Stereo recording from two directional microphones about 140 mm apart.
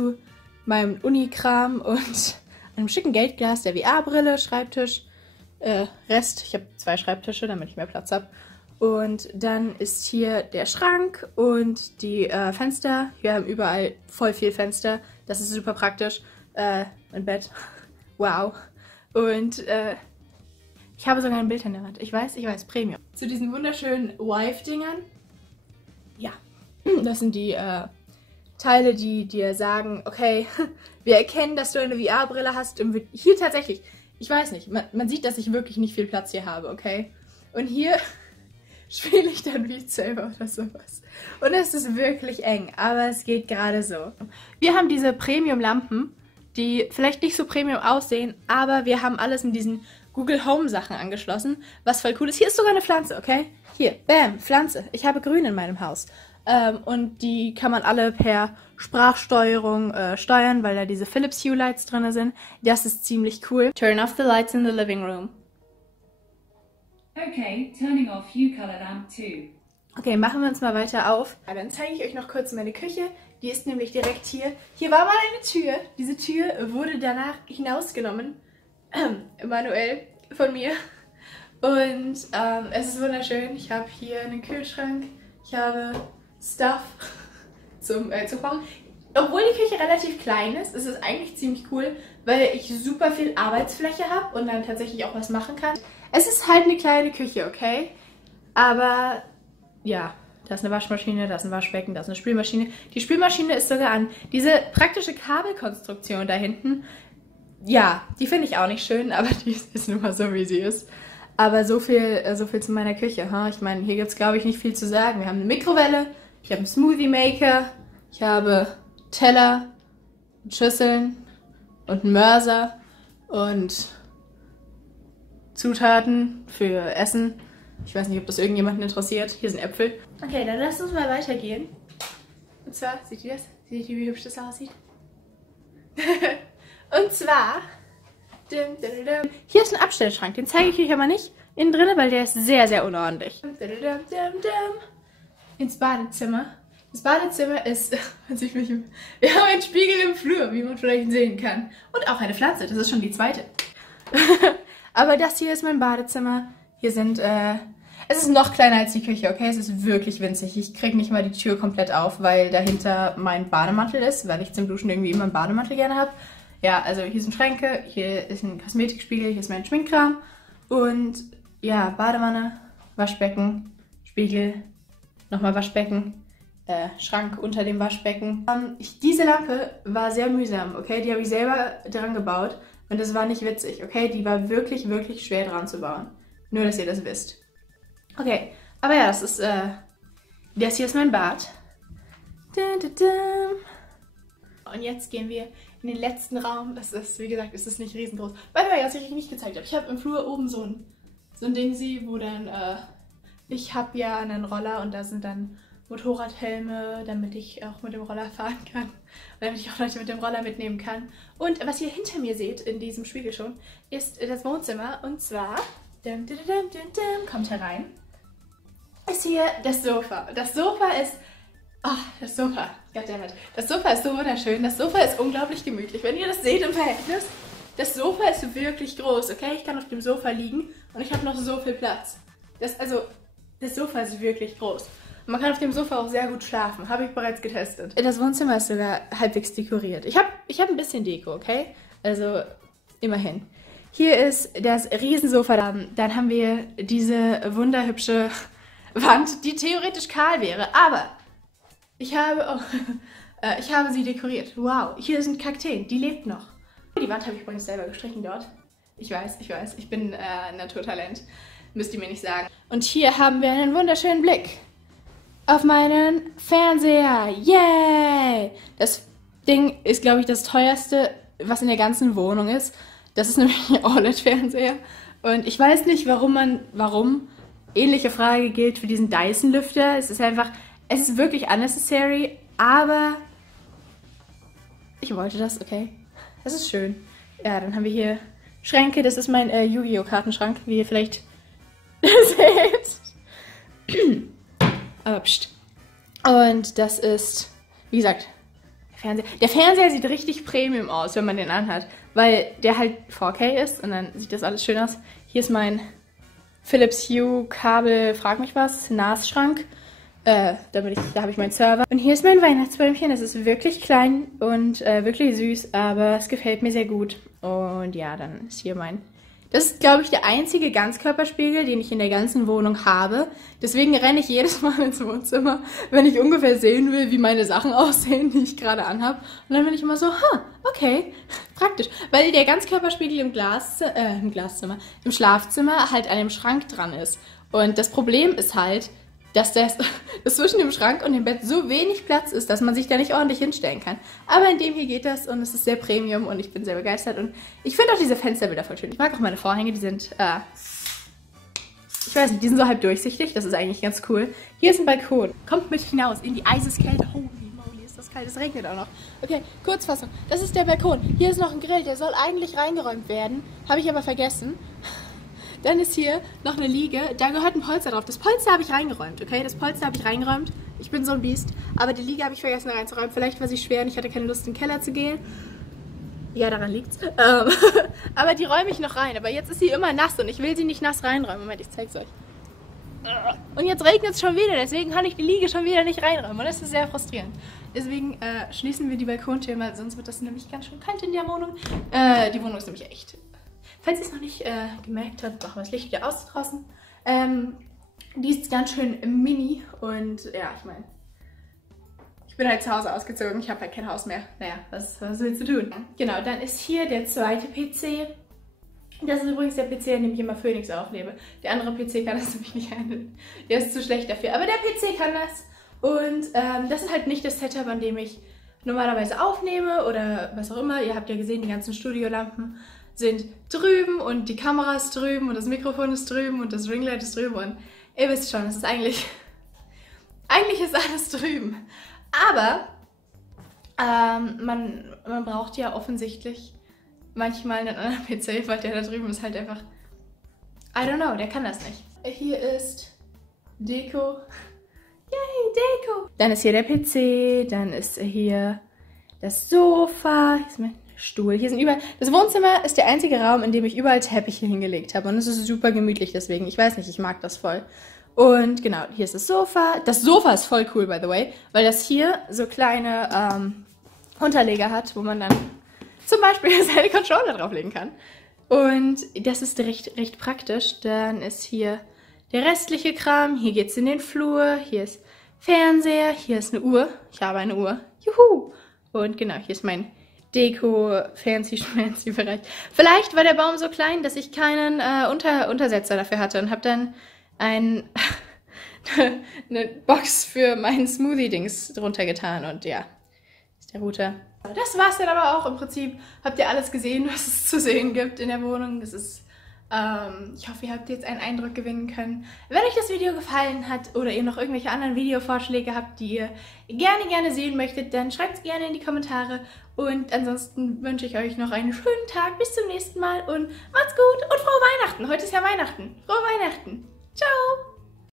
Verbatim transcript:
meinem Unikram und einem schicken Geldglas, der V R-Brille, Schreibtisch, äh, Rest. Ich habe zwei Schreibtische, damit ich mehr Platz habe. Und dann ist hier der Schrank und die äh, Fenster. Wir haben überall voll viel Fenster. Das ist super praktisch. Äh, mein Bett. Wow. Und äh, ich habe sogar ein Bild an der Wand. Ich weiß, ich weiß, Premium. Zu diesen wunderschönen Wife-Dingern. Ja, das sind die äh, Teile, die dir sagen, okay, wir erkennen, dass du eine V R-Brille hast. Und hier tatsächlich, ich weiß nicht, man, man sieht, dass ich wirklich nicht viel Platz hier habe, okay? Und hier spiele ich dann Beat Saber oder sowas. Und es ist wirklich eng, aber es geht gerade so. Wir haben diese Premium-Lampen, die vielleicht nicht so Premium aussehen, aber wir haben alles mit diesen Google Home Sachen angeschlossen, was voll cool ist. Hier ist sogar eine Pflanze, okay? Hier, bam, Pflanze. Ich habe Grün in meinem Haus. Ähm, und die kann man alle per Sprachsteuerung äh, steuern, weil da diese Philips Hue Lights drin sind. Das ist ziemlich cool. Turn off the lights in the living room. Okay, turning off Hue Color Lamp two. Okay, machen wir uns mal weiter auf. Ja, dann zeige ich euch noch kurz meine Küche. Die ist nämlich direkt hier. Hier war mal eine Tür. Diese Tür wurde danach hinausgenommen. Ähm, manuell von mir. Und ähm, es ist wunderschön. Ich habe hier einen Kühlschrank. Ich habe Stuff zum, äh, zum Kochen. Obwohl die Küche relativ klein ist, ist es eigentlich ziemlich cool, weil ich super viel Arbeitsfläche habe und dann tatsächlich auch was machen kann. Es ist halt eine kleine Küche, okay? Aber ja, da ist eine Waschmaschine, da ist ein Waschbecken, da ist eine Spülmaschine. Die Spülmaschine ist sogar an. Diese praktische Kabelkonstruktion da hinten, ja, die finde ich auch nicht schön, aber die ist nun mal so, wie sie ist. Aber so viel, so viel zu meiner Küche. Huh? Ich meine, hier gibt es, glaube ich, nicht viel zu sagen. Wir haben eine Mikrowelle, ich habe einen Smoothie Maker, ich habe Teller, und Schüsseln und einen Mörser und Zutaten für Essen. Ich weiß nicht, ob das irgendjemanden interessiert. Hier sind Äpfel. Okay, dann lasst uns mal weitergehen. Und zwar, seht ihr das? Seht ihr, wie hübsch das aussieht? Und zwar, hier ist ein Abstellschrank. Den zeige ich euch aber nicht innen drin, weil der ist sehr, sehr unordentlich. Ins Badezimmer. Das Badezimmer ist, also ich mich, wir haben einen Spiegel im Flur, wie man vielleicht sehen kann. Und auch eine Pflanze, das ist schon die zweite. Aber das hier ist mein Badezimmer. Hier sind, äh, es ist noch kleiner als die Küche, okay? Es ist wirklich winzig. Ich kriege nicht mal die Tür komplett auf, weil dahinter mein Bademantel ist, weil ich zum Duschen irgendwie immer einen Bademantel gerne habe. Ja, also hier sind Schränke, hier ist ein Kosmetikspiegel, hier ist mein Schminkkram. Und ja, Badewanne, Waschbecken, Spiegel, nochmal Waschbecken. Äh, Schrank unter dem Waschbecken. Ähm, ich, diese Lampe war sehr mühsam, okay? Die habe ich selber dran gebaut und das war nicht witzig, okay? Die war wirklich, wirklich schwer dran zu bauen. Nur, dass ihr das wisst. Okay, aber ja, das ist, äh, das hier ist mein Bad. Und jetzt gehen wir in den letzten Raum. Das ist, wie gesagt, es ist nicht riesengroß. By the way, was ich euch nicht gezeigt habe, ich habe im Flur oben so ein, so ein Ding, wo dann, äh, ich habe ja einen Roller und da sind dann Motorradhelme, damit ich auch mit dem Roller fahren kann. Und damit ich auch Leute mit dem Roller mitnehmen kann. Und was ihr hinter mir seht, in diesem Spiegel schon, ist das Wohnzimmer. Und zwar, dum, dum, dum, dum, dum, kommt herein, ist hier das Sofa. Das Sofa ist, oh, das Sofa, goddammit. Das Sofa ist so wunderschön. Das Sofa ist unglaublich gemütlich. Wenn ihr das seht im Verhältnis, das Sofa ist wirklich groß, okay? Ich kann auf dem Sofa liegen und ich habe noch so viel Platz. Das, also, das Sofa ist wirklich groß. Man kann auf dem Sofa auch sehr gut schlafen. Habe ich bereits getestet. Das Wohnzimmer ist sogar halbwegs dekoriert. Ich habe ich hab ein bisschen Deko, okay? Also, immerhin. Hier ist das Riesensofa. Dann haben wir diese wunderhübsche Wand, die theoretisch kahl wäre. Aber ich habe, oh, äh, ich habe sie dekoriert. Wow, hier sind Kakteen. Die lebt noch. Die Wand habe ich übrigens selber gestrichen dort. Ich weiß, ich weiß. Ich bin äh, ein Naturtalent. Müsst ihr mir nicht sagen. Und hier haben wir einen wunderschönen Blick auf meinen Fernseher. Yay! Das Ding ist, glaube ich, das teuerste, was in der ganzen Wohnung ist. Das ist nämlich ein O L E D-Fernseher. Und ich weiß nicht, warum man, warum. Ähnliche Frage gilt für diesen Dyson-Lüfter. Es ist einfach, es ist wirklich unnecessary, aber ich wollte das, okay. Das ist schön. Ja, dann haben wir hier Schränke. Das ist mein äh, Yu-Gi-Oh! Kartenschrank, wie ihr vielleicht seht. Aber pst. Und das ist, wie gesagt, der Fernseher. Der Fernseher sieht richtig Premium aus, wenn man den anhat, weil der halt vier K ist und dann sieht das alles schön aus. Hier ist mein Philips Hue Kabel, frag mich was, N A S-Schrank. Äh, damit ich, da habe ich meinen Server. Und hier ist mein Weihnachtsbäumchen. Das ist wirklich klein und äh, wirklich süß, aber es gefällt mir sehr gut. Und ja, dann ist hier mein... Das ist, glaube ich, der einzige Ganzkörperspiegel, den ich in der ganzen Wohnung habe. Deswegen renne ich jedes Mal ins Wohnzimmer, wenn ich ungefähr sehen will, wie meine Sachen aussehen, die ich gerade anhabe. Und dann bin ich immer so, ha, okay, praktisch. Weil der Ganzkörperspiegel im, Glas, äh, im Glaszimmer, im Schlafzimmer halt an dem Schrank dran ist. Und das Problem ist halt, dass das, das zwischen dem Schrank und dem Bett so wenig Platz ist, dass man sich da nicht ordentlich hinstellen kann. Aber in dem hier geht das und es ist sehr Premium und ich bin sehr begeistert. Und ich finde auch diese Fensterbilder voll schön. Ich mag auch meine Vorhänge, die sind, äh, ich weiß nicht, die sind so halb durchsichtig. Das ist eigentlich ganz cool. Hier ist ein Balkon. Kommt mit hinaus in die Eiseskälte. Holy moly, ist das kalt. Es regnet auch noch. Okay, Kurzfassung. Das ist der Balkon. Hier ist noch ein Grill, der soll eigentlich reingeräumt werden. Habe ich aber vergessen. Dann ist hier noch eine Liege, da gehört ein Polster drauf. Das Polster habe ich reingeräumt, okay? Das Polster habe ich reingeräumt. Ich bin so ein Biest. Aber die Liege habe ich vergessen reinzuräumen. Vielleicht war sie schwer und ich hatte keine Lust, in den Keller zu gehen. Ja, daran liegt's. Ähm, aber die räume ich noch rein. Aber jetzt ist sie immer nass und ich will sie nicht nass reinräumen. Moment, ich zeig's euch. Und jetzt regnet es schon wieder, deswegen kann ich die Liege schon wieder nicht reinräumen. Und das ist sehr frustrierend. Deswegen äh, schließen wir die Balkontür, weil sonst wird das nämlich ganz schön kalt in der Wohnung. Äh, die Wohnung ist nämlich echt... Falls ihr es noch nicht äh, gemerkt habt, machen wir das Licht wieder aus draußen. Ähm, die ist ganz schön mini und ja, ich meine, ich bin halt zu Hause ausgezogen, ich habe halt kein Haus mehr. Naja, was, was willst du tun? Genau, dann ist hier der zweite P C. Das ist übrigens der P C, an dem ich immer Phoenix aufnehme. Der andere P C kann das nämlich nicht handeln. Der ist zu schlecht dafür. Aber der P C kann das. Und ähm, das ist halt nicht das Setup, an dem ich normalerweise aufnehme oder was auch immer. Ihr habt ja gesehen, die ganzen Studiolampen sind drüben und die Kamera ist drüben und das Mikrofon ist drüben und das Ringlight ist drüben und ihr wisst schon, es ist eigentlich, eigentlich ist alles drüben. Aber ähm, man, man braucht ja offensichtlich manchmal einen anderen P C, weil der da drüben ist halt einfach, I don't know, der kann das nicht. Hier ist Deko. Yay, Deko! Dann ist hier der P C, dann ist hier das Sofa, hier ist mein Stuhl. Hier sind überall. Das Wohnzimmer ist der einzige Raum, in dem ich überall Teppiche hingelegt habe. Und es ist super gemütlich deswegen. Ich weiß nicht, ich mag das voll. Und genau, hier ist das Sofa. Das Sofa ist voll cool, by the way, weil das hier so kleine ähm, Unterleger hat, wo man dann zum Beispiel seine Controller drauflegen kann. Und das ist recht, recht praktisch. Dann ist hier der restliche Kram. Hier geht es in den Flur. Hier ist Fernseher. Hier ist eine Uhr. Ich habe eine Uhr. Juhu! Und genau, hier ist mein Deko, fancy schmancy Bereich. Vielleicht war der Baum so klein, dass ich keinen äh, Unter Untersetzer dafür hatte und habe dann ein, eine Box für meinen Smoothie-Dings drunter getan und ja, ist der Router. Das war's dann aber auch. Im Prinzip habt ihr alles gesehen, was es zu sehen gibt in der Wohnung. Das ist, ähm, ich hoffe, ihr habt jetzt einen Eindruck gewinnen können. Wenn euch das Video gefallen hat oder ihr noch irgendwelche anderen Videovorschläge habt, die ihr gerne, gerne sehen möchtet, dann schreibt es gerne in die Kommentare. Und ansonsten wünsche ich euch noch einen schönen Tag. Bis zum nächsten Mal und macht's gut und frohe Weihnachten. Heute ist ja Weihnachten. Frohe Weihnachten. Ciao.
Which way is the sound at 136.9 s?
5° right (ahead or behind).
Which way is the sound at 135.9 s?
Centre (ahead or behind).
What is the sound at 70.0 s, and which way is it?
A woman's voice, 15° left (ahead or behind).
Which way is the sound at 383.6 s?
Centre (ahead or behind).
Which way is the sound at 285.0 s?
20° left (ahead or behind).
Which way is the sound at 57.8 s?
15° left (ahead or behind).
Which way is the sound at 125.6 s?
5° left (ahead or behind).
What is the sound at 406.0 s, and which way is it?
A woman's voice, 5° right (ahead or behind).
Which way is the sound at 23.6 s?
40° right (ahead or behind).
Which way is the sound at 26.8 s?
30° left (ahead or behind).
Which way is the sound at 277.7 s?
20° left (ahead or behind).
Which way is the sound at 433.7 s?
5° right (ahead or behind).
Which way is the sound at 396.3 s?
15° left (ahead or behind).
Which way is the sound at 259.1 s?
10° right (ahead or behind).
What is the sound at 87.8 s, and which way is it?
A woman's voice, 5° right (ahead or behind).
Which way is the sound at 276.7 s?
35° left (ahead or behind).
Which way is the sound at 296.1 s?
30° left (ahead or behind).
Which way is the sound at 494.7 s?
Centre (ahead or behind).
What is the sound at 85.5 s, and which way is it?
Speech, 25° right (ahead or behind).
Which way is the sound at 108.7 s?
Centre (ahead or behind).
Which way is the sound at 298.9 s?
10° left (ahead or behind).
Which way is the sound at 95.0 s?
Centre (ahead or behind).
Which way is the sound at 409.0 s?
15° right (ahead or behind).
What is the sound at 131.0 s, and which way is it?
A woman's voice, centre (ahead or behind).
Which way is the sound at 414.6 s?
20° right (ahead or behind).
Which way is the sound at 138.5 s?
10° right (ahead or behind).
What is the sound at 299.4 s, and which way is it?
A woman's voice, 30° left (ahead or behind).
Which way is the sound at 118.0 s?
25° left (ahead or behind).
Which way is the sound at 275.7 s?
55° left (ahead or behind).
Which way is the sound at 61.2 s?
Centre (ahead or behind).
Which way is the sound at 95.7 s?
20° left (ahead or behind).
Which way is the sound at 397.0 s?
25° left (ahead or behind).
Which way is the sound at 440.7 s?
Centre (ahead or behind).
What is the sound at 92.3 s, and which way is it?
A woman's voice, 10° right (ahead or behind).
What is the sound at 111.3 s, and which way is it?
Speech, 20° left (ahead or behind).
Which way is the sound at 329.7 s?
35° left (ahead or behind).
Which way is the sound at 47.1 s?
5° right (ahead or behind).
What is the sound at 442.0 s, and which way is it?
A woman's voice, 25° right (ahead or behind).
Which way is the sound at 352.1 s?
15° left (ahead or behind).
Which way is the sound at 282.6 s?
20° left (ahead or behind).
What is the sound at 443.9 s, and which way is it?
A woman's voice, 20° right (ahead or behind).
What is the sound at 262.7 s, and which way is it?
A woman's voice, 45° left (ahead or behind).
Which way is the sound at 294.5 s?
45° left (ahead or behind).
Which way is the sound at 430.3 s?
Centre (ahead or behind).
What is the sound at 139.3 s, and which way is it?
Speech, 20° left (ahead or behind).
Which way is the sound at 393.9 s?
15° right (ahead or behind).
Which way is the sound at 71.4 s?
10° right (ahead or behind).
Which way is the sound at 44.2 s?
5° left (ahead or behind).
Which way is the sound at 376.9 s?
20° left (ahead or behind).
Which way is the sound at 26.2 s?
15° left (ahead or behind).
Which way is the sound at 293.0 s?
10° left (ahead or behind).